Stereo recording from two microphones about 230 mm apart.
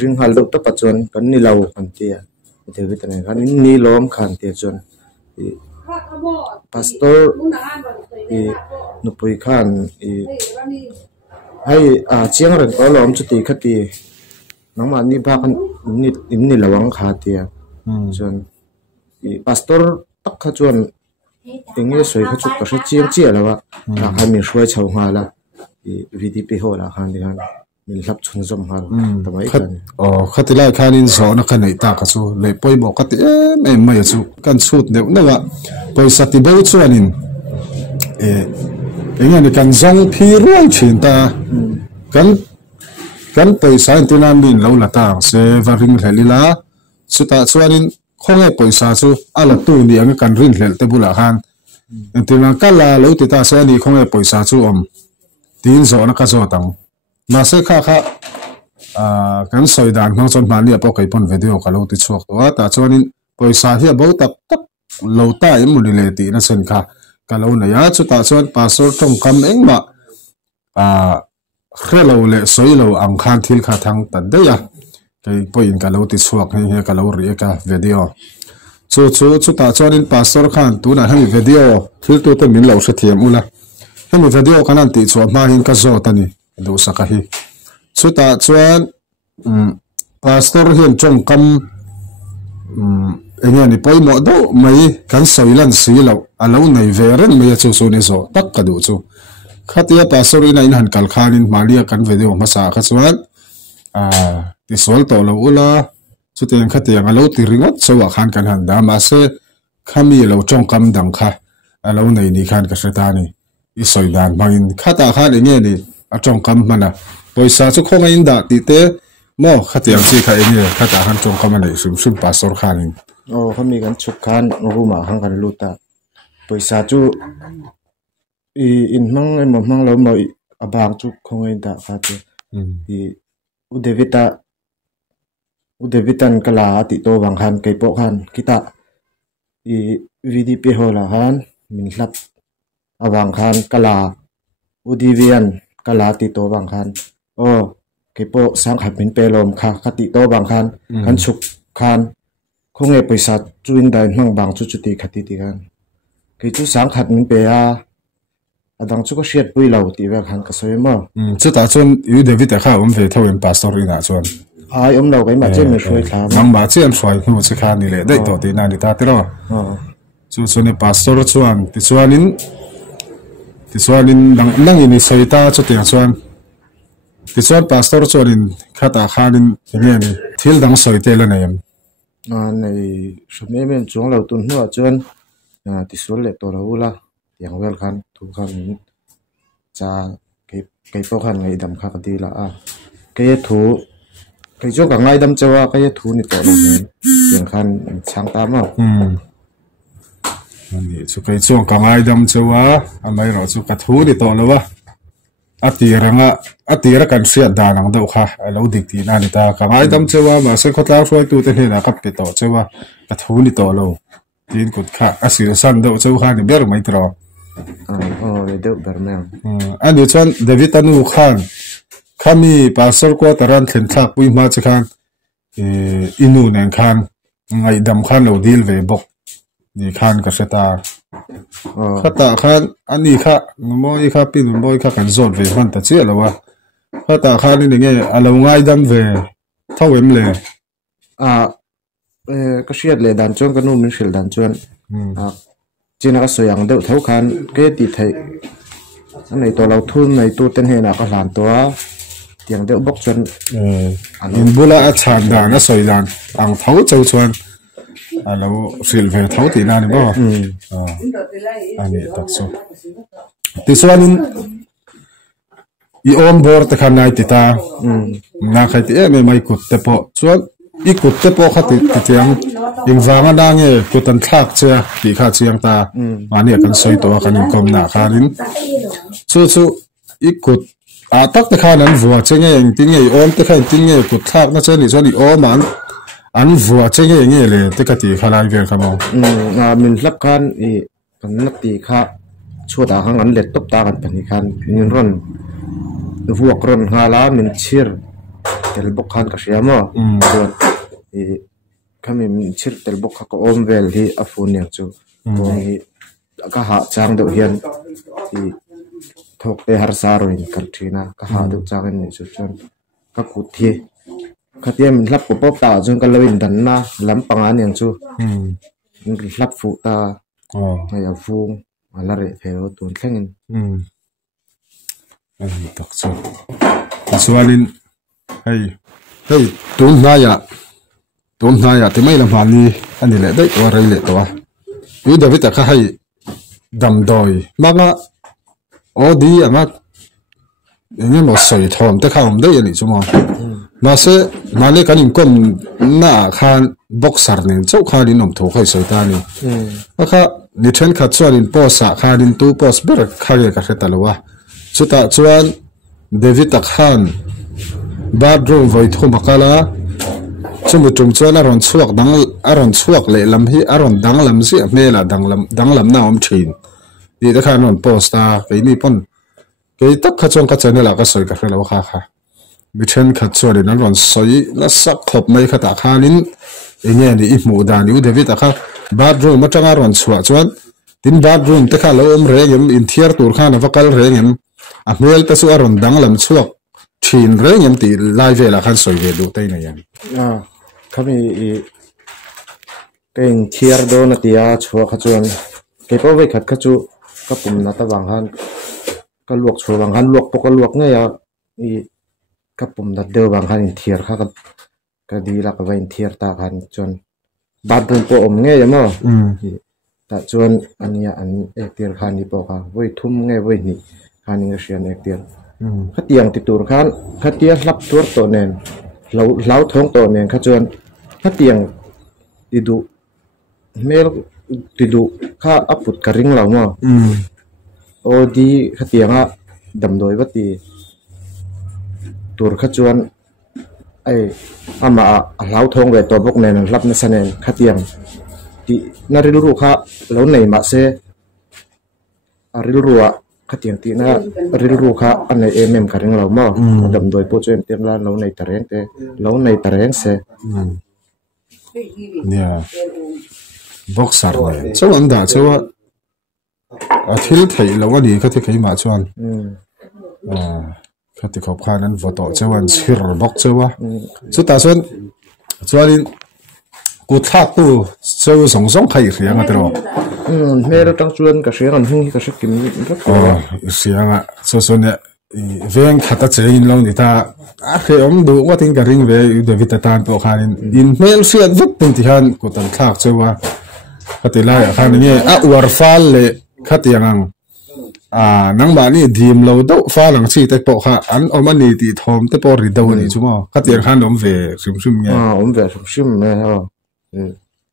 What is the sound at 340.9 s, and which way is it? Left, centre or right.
Speech, left.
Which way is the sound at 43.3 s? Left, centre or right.
Left.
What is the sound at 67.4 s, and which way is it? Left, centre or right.
Speech, left.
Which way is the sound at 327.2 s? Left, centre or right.
Left.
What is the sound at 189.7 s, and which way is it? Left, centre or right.
Speech, left.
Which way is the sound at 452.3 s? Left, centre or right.
Left.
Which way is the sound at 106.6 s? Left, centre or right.
Left.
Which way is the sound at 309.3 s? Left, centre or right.
Left.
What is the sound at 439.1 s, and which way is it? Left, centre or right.
Speech, left.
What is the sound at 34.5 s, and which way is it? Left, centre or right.
Speech, left.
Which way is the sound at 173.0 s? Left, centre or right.
Left.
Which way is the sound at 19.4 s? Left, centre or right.
Left.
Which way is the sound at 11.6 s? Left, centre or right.
Left.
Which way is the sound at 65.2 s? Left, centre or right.
Left.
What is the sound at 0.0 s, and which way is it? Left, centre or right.
Speech, left.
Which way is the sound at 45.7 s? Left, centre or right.
Left.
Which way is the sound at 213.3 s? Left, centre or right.
Left.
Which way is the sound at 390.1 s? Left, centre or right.
Left.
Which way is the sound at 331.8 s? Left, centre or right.
Left.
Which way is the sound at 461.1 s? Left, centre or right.
Left.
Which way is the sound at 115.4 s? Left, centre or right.
Left.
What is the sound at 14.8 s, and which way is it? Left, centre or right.
Speech, left.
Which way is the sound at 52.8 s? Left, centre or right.
Left.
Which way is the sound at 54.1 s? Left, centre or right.
Left.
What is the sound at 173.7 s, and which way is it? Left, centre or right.
Speech, left.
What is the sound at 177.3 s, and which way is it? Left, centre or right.
Speech, left.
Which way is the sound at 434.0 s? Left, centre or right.
Left.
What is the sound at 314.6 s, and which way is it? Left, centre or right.
Speech, left.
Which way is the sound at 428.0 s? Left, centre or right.
Left.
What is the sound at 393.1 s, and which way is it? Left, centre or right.
Speech, left.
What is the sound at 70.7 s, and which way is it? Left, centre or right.
Speech, left.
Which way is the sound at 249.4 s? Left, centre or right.
Left.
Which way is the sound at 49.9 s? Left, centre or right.
Left.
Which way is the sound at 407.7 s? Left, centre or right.
Left.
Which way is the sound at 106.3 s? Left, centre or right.
Left.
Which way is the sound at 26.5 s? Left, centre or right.
Left.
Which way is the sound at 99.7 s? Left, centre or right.
Left.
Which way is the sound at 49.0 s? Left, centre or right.
Left.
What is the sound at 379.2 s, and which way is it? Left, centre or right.
Speech, left.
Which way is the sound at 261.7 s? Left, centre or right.
Left.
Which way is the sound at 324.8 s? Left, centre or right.
Left.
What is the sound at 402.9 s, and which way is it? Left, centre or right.
Speech, left.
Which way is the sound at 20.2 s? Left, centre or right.
Left.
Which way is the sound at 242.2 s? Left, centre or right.
Left.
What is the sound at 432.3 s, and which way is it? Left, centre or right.
Speech, left.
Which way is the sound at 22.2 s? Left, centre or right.
Left.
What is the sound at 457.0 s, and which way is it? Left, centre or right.
Speech, left.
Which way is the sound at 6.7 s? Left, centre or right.
Left.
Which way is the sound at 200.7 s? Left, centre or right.
Left.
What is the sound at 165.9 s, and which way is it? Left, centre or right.
Speech, left.